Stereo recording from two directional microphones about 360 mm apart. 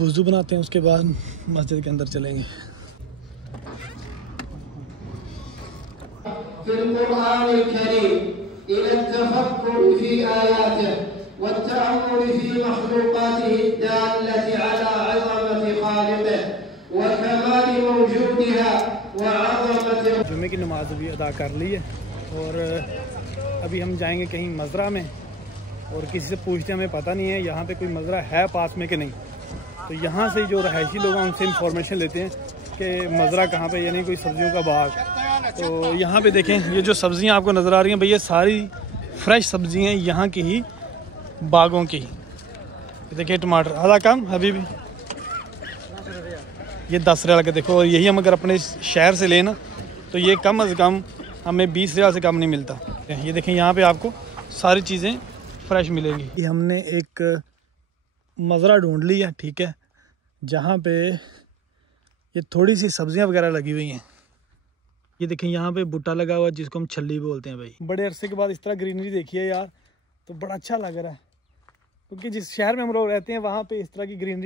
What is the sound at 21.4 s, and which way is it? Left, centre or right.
Speech, centre.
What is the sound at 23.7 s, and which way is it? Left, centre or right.
Speech, centre.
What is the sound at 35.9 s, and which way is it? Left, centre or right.
Speech, left.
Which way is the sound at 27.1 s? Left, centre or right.
Centre.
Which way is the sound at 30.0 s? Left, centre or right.
Centre.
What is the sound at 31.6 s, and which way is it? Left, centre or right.
Speech, centre.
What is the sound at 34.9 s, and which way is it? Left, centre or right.
Run, right.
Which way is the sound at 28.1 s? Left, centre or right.
Centre.